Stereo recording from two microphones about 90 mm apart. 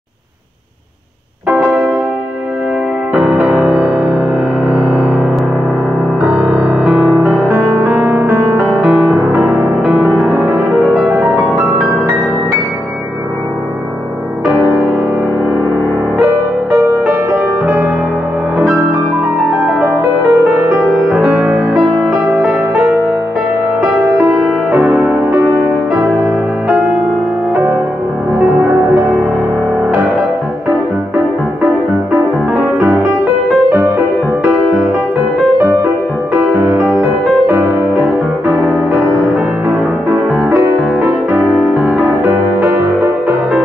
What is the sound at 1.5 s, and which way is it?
Music, 5° right (ahead or behind).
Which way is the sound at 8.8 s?
5° right (ahead or behind).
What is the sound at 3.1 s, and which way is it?
Music, 15° right (ahead or behind).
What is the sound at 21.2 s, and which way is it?
Music, 15° right (ahead or behind).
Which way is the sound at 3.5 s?
5° right (ahead or behind).